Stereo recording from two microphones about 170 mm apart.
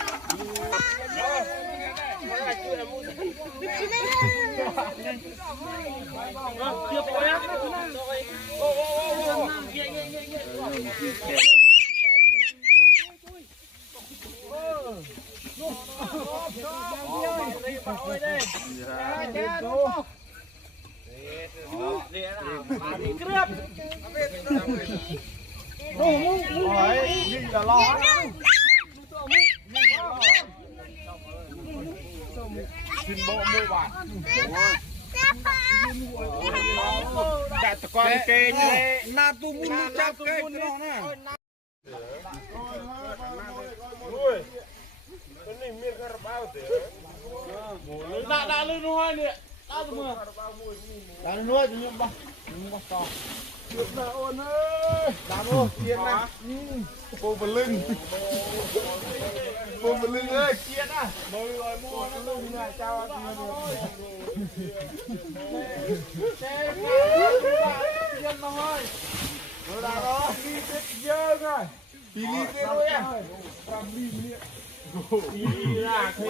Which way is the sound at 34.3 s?
25° right (ahead or behind).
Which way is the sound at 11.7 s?
50° right (ahead or behind).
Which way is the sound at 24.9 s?
45° right (ahead or behind).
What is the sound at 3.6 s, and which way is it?
Speech, 55° right (ahead or behind).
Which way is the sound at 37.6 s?
50° right (ahead or behind).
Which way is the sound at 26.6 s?
45° right (ahead or behind).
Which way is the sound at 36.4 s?
30° right (ahead or behind).